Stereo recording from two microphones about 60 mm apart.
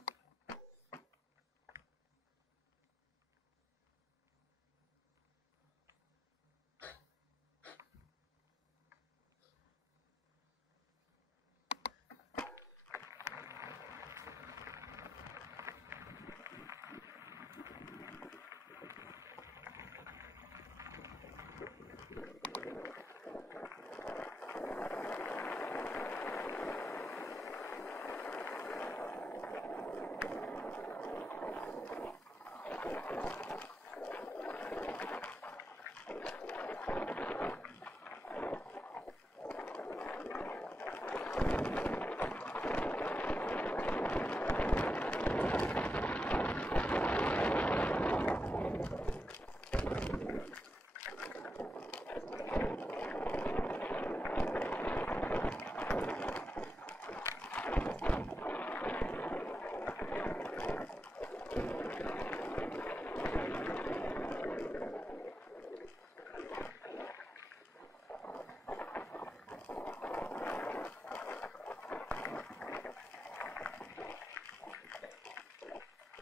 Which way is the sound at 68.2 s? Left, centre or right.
Left.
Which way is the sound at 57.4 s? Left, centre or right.
Left.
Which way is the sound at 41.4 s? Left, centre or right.
Left.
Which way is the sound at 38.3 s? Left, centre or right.
Left.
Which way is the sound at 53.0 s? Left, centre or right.
Left.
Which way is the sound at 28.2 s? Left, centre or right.
Left.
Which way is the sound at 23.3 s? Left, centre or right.
Left.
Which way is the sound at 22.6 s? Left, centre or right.
Left.